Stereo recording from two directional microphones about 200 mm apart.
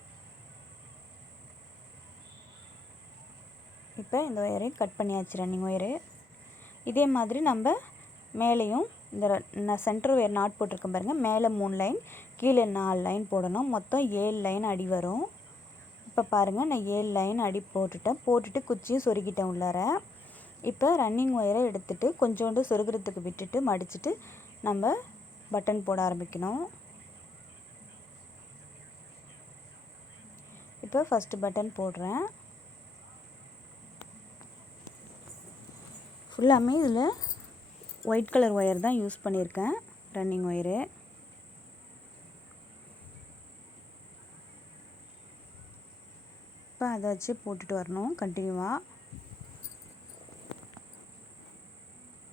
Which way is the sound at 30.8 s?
10° left (ahead or behind).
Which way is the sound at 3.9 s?
15° left (ahead or behind).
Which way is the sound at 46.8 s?
15° left (ahead or behind).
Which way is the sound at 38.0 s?
5° left (ahead or behind).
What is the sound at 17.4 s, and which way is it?
Speech, 10° left (ahead or behind).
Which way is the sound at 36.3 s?
20° left (ahead or behind).